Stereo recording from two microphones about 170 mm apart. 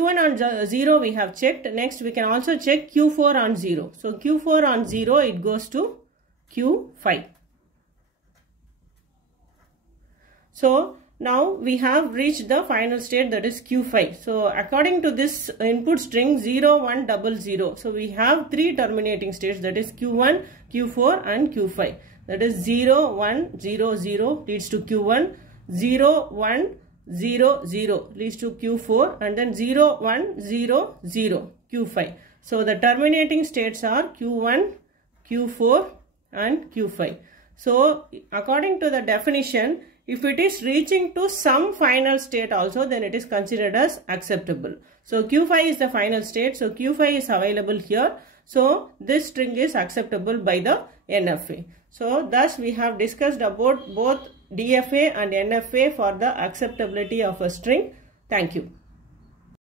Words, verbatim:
Q one on zero we have checked. Next we can also check Q four on zero. So Q four on zero, it goes to Q five. So now we have reached the final state, that is Q five. So according to this input string zero one zero zero, so we have three terminating states, that is Q one, Q four and Q five. That is zero one zero zero leads to Q one, zero one zero zero leads to Q four, and then zero one zero zero Q five. So the terminating states are Q one, Q four and Q five. So according to the definition, if it is reaching to some final state also, then it is considered as acceptable. So Q five is the final state. So Q five is available here. So this string is acceptable by the N F A. So thus we have discussed about both D F A and N F A for the acceptability of a string. Thank you.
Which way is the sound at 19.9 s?
55° right (ahead or behind).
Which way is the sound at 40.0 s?
65° right (ahead or behind).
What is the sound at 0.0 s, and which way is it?
Speech, 50° right (ahead or behind).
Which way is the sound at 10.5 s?
45° right (ahead or behind).